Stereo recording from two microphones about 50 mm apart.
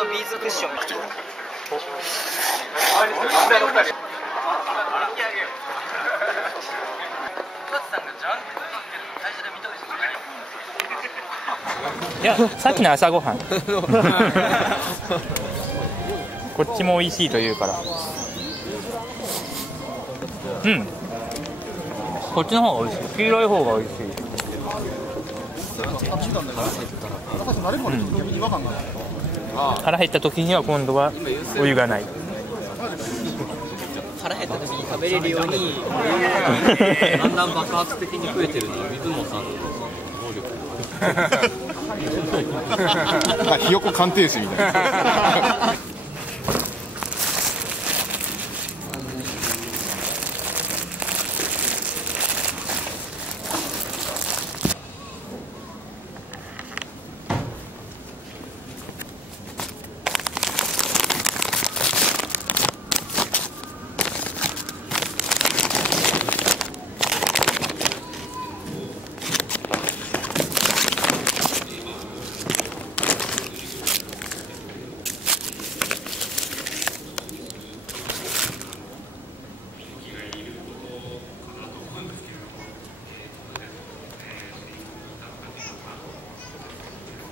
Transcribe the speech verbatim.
ビーズクッション。いや、さっきの朝ごはん。こっちも美味しいというから。うん。こっちの方が美味しい。黄色い方が美味しい。腹減った時には今度はお湯がない。腹減った時に食べれるようにだんだん爆発的に増えてるのは水野さんの能力。ひよこ鑑定士みたいな。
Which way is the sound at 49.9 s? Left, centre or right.
Right.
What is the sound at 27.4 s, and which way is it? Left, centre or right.
Speech, left.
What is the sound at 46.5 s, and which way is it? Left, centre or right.
Walk, right.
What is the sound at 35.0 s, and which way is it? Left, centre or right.
Speech, right.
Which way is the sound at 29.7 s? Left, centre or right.
Centre.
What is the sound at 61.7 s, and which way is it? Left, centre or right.
Crumpling, centre.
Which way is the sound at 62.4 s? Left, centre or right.
Left.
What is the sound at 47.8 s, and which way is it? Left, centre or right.
Crumpling, right.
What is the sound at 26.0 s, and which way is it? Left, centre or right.
Speech, left.